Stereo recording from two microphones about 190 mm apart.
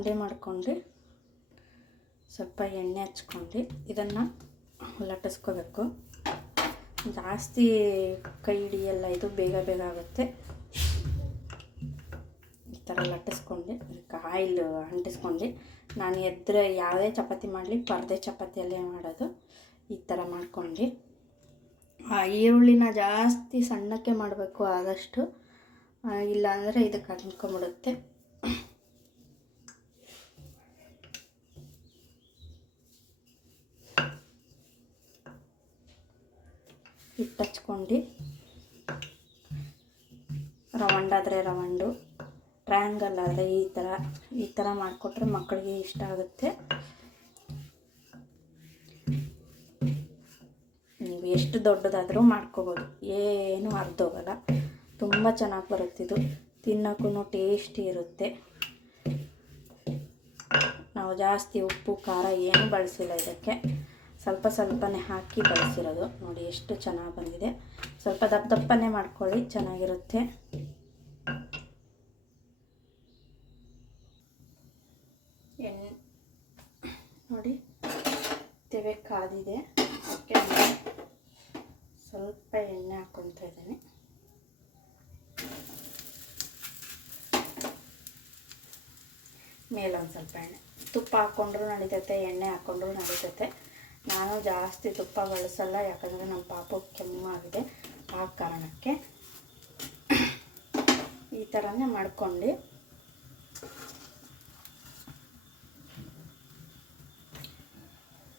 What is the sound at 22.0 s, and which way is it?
A woman's voice, 35° left (ahead or behind).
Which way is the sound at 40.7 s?
20° left (ahead or behind).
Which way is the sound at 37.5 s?
20° left (ahead or behind).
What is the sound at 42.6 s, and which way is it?
A woman's voice, 20° left (ahead or behind).